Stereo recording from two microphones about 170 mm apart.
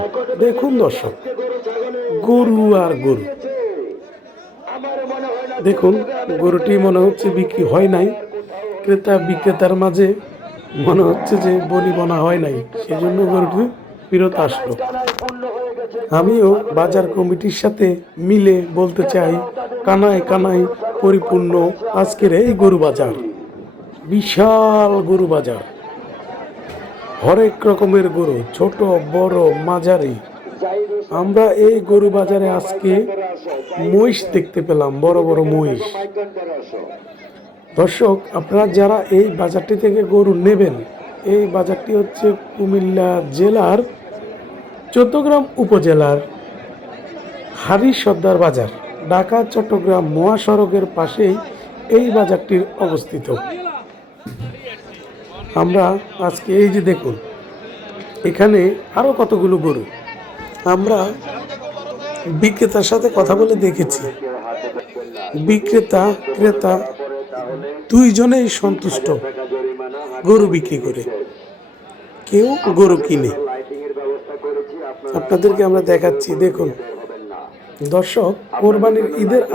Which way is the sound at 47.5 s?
10° left (ahead or behind).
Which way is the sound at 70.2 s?
Centre (ahead or behind).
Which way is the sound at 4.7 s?
90° right.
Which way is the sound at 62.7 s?
5° left (ahead or behind).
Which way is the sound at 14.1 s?
5° right (ahead or behind).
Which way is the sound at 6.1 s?
90° right.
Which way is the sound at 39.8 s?
5° left (ahead or behind).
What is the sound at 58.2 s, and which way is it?
A man's voice, 10° left (ahead or behind).